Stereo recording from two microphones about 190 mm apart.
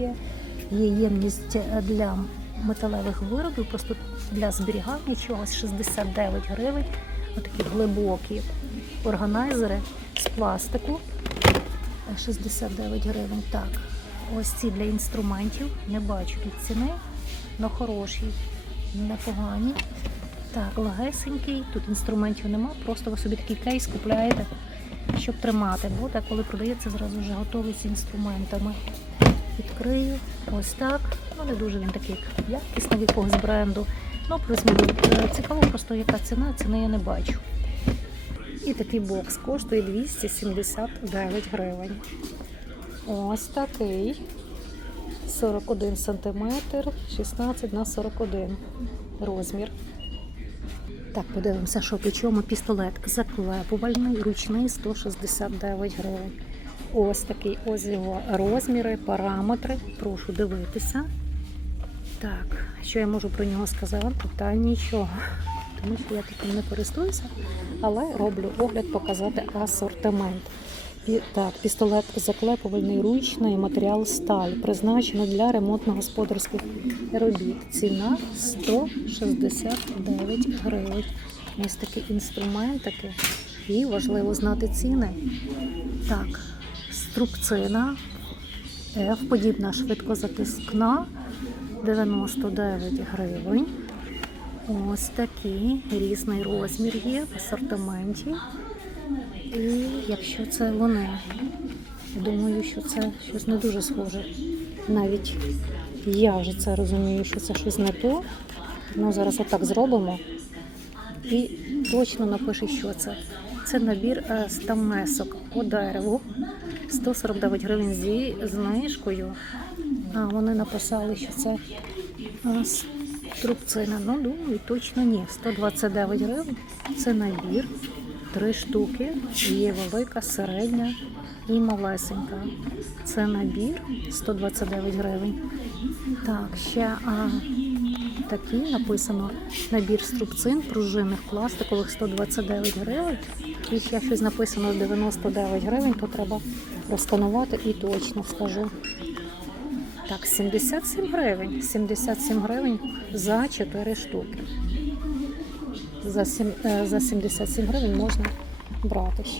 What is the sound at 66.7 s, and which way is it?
Speech, 15° right (ahead or behind).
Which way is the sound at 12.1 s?
20° right (ahead or behind).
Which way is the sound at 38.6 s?
15° right (ahead or behind).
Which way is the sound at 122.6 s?
35° right (ahead or behind).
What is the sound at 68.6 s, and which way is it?
Speech, 20° right (ahead or behind).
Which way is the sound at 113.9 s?
10° right (ahead or behind).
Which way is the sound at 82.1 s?
15° right (ahead or behind).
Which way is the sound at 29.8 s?
15° right (ahead or behind).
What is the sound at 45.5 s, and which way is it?
Speech, 10° left (ahead or behind).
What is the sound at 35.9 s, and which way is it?
Speech, centre (ahead or behind).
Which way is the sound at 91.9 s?
10° right (ahead or behind).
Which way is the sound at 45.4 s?
10° left (ahead or behind).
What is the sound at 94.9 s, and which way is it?
A woman's voice, 10° right (ahead or behind).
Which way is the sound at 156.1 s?
15° right (ahead or behind).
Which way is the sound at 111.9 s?
25° right (ahead or behind).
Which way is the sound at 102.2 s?
25° right (ahead or behind).